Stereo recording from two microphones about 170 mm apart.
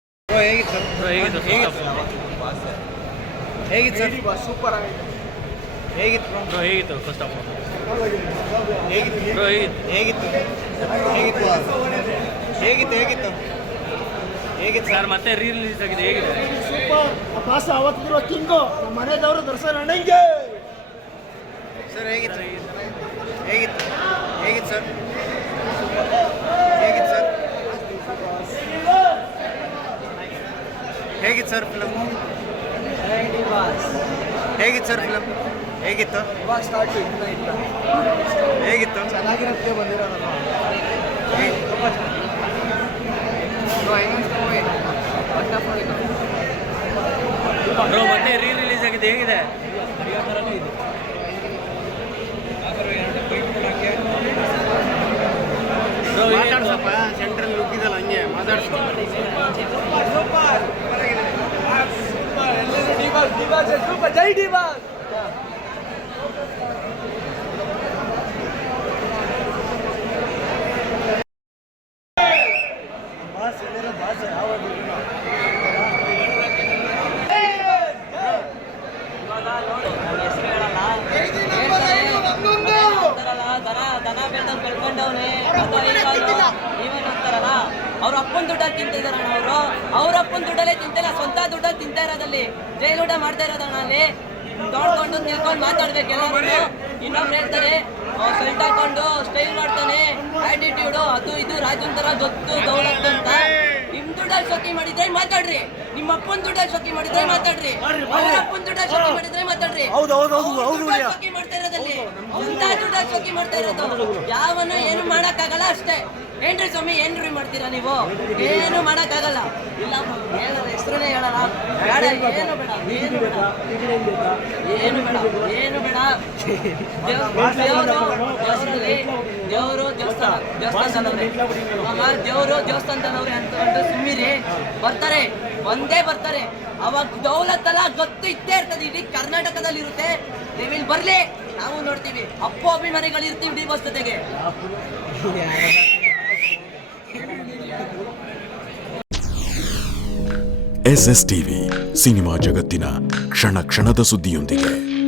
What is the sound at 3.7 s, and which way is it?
A man's voice, 30° left (ahead or behind).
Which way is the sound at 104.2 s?
30° left (ahead or behind).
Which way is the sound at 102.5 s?
90° left.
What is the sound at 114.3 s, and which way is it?
A woman's voice, 30° left (ahead or behind).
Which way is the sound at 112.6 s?
35° left (ahead or behind).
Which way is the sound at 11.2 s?
40° left (ahead or behind).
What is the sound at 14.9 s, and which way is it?
Speech, 15° right (ahead or behind).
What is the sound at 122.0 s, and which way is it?
Speech, 20° left (ahead or behind).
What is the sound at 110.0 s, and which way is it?
A man's voice, 15° left (ahead or behind).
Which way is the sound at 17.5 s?
35° left (ahead or behind).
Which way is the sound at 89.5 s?
30° left (ahead or behind).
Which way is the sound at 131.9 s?
25° left (ahead or behind).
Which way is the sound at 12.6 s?
35° left (ahead or behind).